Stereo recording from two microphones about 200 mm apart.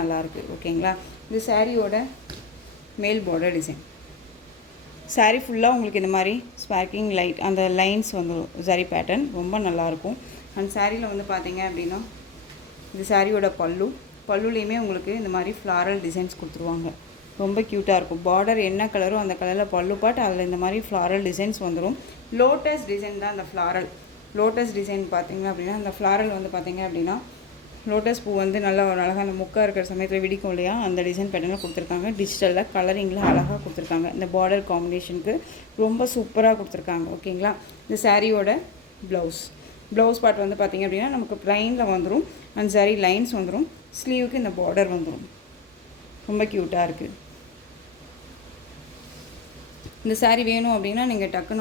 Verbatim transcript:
நல்லாயிருக்கு. ஓகேங்களா, இது சாரியோட மேல் பார்டர் டிசைன். சாரீ ஃபுல்லாக உங்களுக்கு இந்த மாதிரி ஸ்பார்க்கிங் லைட் அந்த லைன்ஸ் வந்துடும். சரி பேட்டர்ன் ரொம்ப நல்லாயிருக்கும். அண்ட் சாரியில் வந்து பார்த்தீங்க அப்படின்னா இது சாரியோட பல்லு. பல்லுலேயுமே உங்களுக்கு இந்த மாதிரி ஃப்ளாரல் டிசைன்ஸ் கொடுத்துருவாங்க. ரொம்ப க்யூட்டாக இருக்கும். பார்டர் என்ன கலரோ அந்த கலரில் பல்லு பாட், அதில் இந்த மாதிரி ஃப்ளாரல் டிசைன்ஸ் வந்துடும். லோட்டஸ் டிசைன் தான் அந்த ஃப்ளாரல். லோட்டஸ் டிசைன் பார்த்திங்க அப்படின்னா அந்த ஃப்ளாரல் வந்து பார்த்திங்க அப்படின்னா லோட்டஸ் பூ வந்து நல்லா ஒரு அழகாக அந்த முக்காக இருக்கிற சமயத்தில் விடிக்கும் இல்லையா, அந்த டிசைன் பேட்டர்னில் கொடுத்துருக்காங்க. டிஜிட்டலில் கலரிங்கில் அழகாக கொடுத்துருக்காங்க. இந்த பார்டர் காம்பினேஷனுக்கு ரொம்ப சூப்பராக கொடுத்துருக்காங்க. ஓகேங்களா, இந்த சாரியோட ப்ளவுஸ் ப்ளவுஸ் பார்ட் வந்து பார்த்திங்க அப்படின்னா நமக்கு ப்ளைனில் வந்துடும். அண்ட் சாரி லைன்ஸ் வந்துடும். ஸ்லீவுக்கு இந்த பார்டர் வந்துடும். ரொம்ப க்யூட்டாக இருக்குது. இந்த சாரீ வேணும் அப்படின்னா நீங்கள் டக்குன்னு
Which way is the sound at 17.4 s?
35° left (ahead or behind).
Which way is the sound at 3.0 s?
55° left (ahead or behind).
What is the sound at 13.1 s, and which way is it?
A woman's voice, 60° left (ahead or behind).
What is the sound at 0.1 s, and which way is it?
A woman's voice, 50° left (ahead or behind).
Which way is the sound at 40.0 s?
55° left (ahead or behind).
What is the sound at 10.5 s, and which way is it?
A woman's voice, 55° left (ahead or behind).